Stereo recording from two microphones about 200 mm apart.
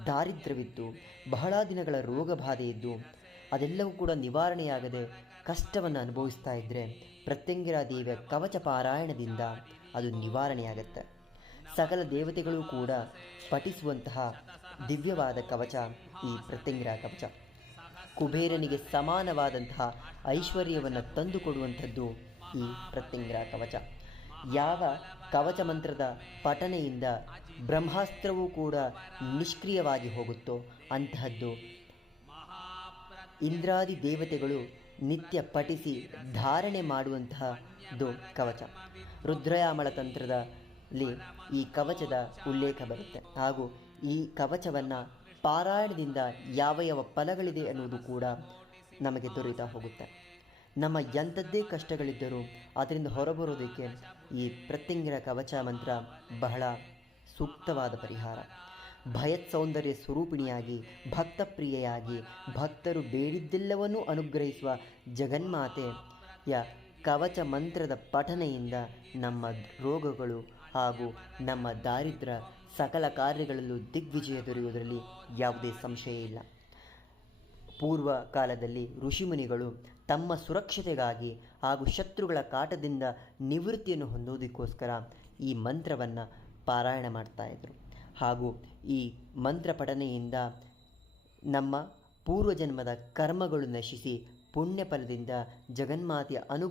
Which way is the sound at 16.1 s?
Centre (ahead or behind).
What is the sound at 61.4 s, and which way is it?
Speech, 20° left (ahead or behind).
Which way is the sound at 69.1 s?
Centre (ahead or behind).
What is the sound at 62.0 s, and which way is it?
Speech, centre (ahead or behind).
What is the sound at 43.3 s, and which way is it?
Speech, 20° left (ahead or behind).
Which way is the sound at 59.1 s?
15° left (ahead or behind).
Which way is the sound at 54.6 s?
15° left (ahead or behind).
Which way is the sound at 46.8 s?
20° left (ahead or behind).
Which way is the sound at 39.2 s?
25° left (ahead or behind).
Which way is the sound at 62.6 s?
20° left (ahead or behind).